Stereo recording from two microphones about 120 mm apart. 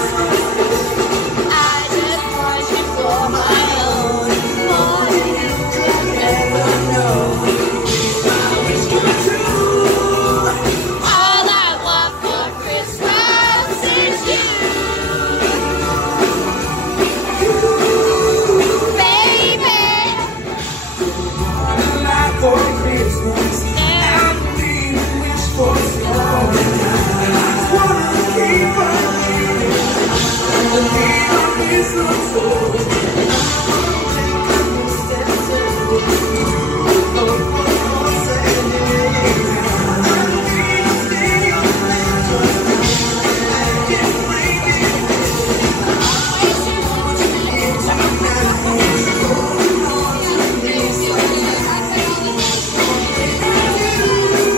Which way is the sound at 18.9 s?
35° left (ahead or behind).